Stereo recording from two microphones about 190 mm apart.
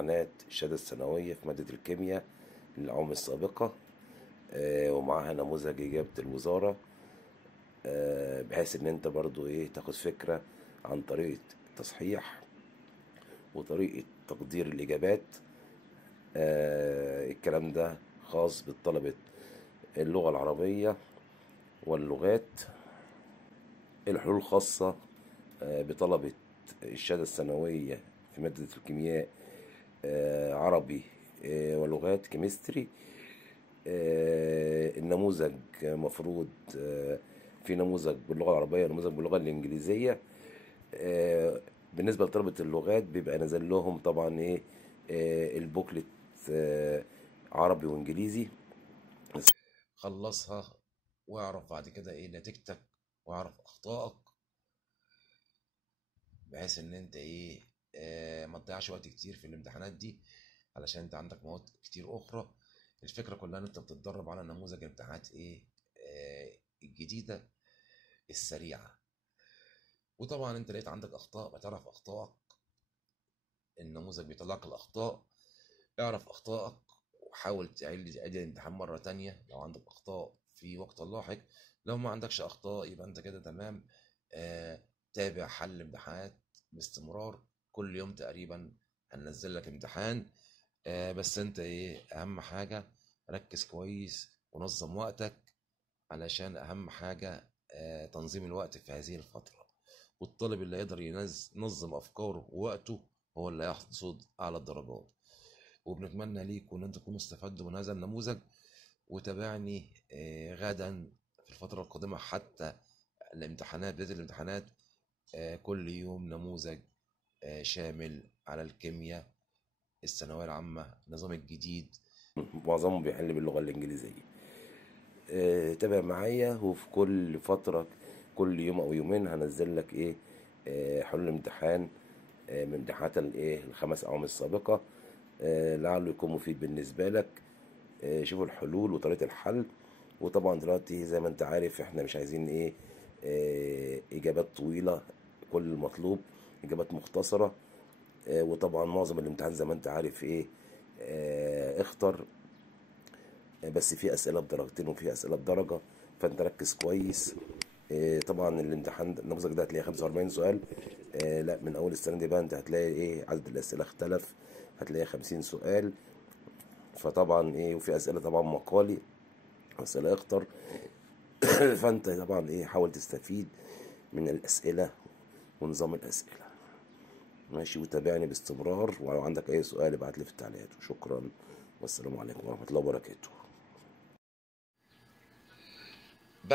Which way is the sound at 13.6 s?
Centre (ahead or behind).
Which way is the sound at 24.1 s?
10° left (ahead or behind).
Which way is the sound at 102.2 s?
5° left (ahead or behind).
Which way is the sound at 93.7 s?
Centre (ahead or behind).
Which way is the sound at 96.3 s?
5° left (ahead or behind).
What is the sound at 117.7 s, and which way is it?
Speech, 5° left (ahead or behind).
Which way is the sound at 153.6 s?
15° left (ahead or behind).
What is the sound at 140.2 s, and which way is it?
Speech, 15° left (ahead or behind).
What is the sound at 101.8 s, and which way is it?
Speech, 20° right (ahead or behind).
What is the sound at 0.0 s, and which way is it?
Speech, centre (ahead or behind).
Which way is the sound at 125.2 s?
10° left (ahead or behind).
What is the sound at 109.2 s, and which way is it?
Speech, 5° left (ahead or behind).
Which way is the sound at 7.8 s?
5° left (ahead or behind).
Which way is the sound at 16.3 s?
5° left (ahead or behind).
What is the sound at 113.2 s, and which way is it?
Speech, 10° left (ahead or behind).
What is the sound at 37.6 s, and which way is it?
A man's voice, 5° left (ahead or behind).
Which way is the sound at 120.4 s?
5° right (ahead or behind).